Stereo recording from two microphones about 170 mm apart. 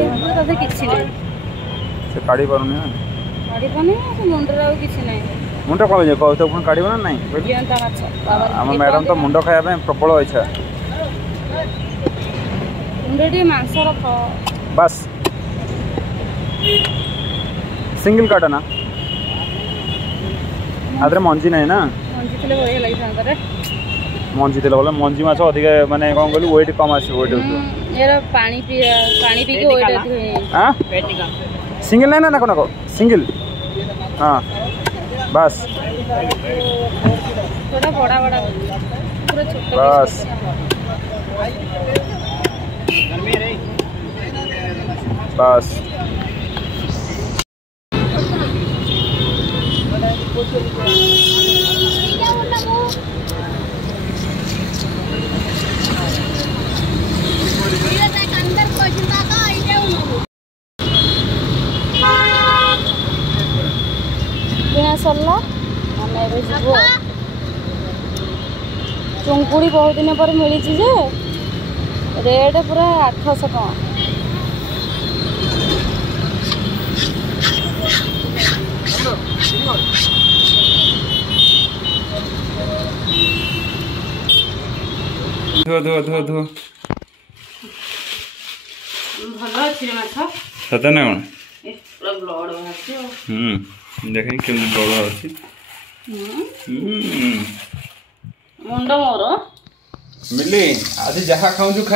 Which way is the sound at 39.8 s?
15° right (ahead or behind).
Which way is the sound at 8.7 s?
20° right (ahead or behind).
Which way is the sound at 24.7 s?
30° right (ahead or behind).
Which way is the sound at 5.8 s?
15° right (ahead or behind).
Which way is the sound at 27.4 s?
70° right (ahead or behind).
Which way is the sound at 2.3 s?
15° right (ahead or behind).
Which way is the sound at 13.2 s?
70° right (ahead or behind).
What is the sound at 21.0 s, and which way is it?
Speech, 15° right (ahead or behind).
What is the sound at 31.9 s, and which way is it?
Speech, 10° right (ahead or behind).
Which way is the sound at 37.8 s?
75° right (ahead or behind).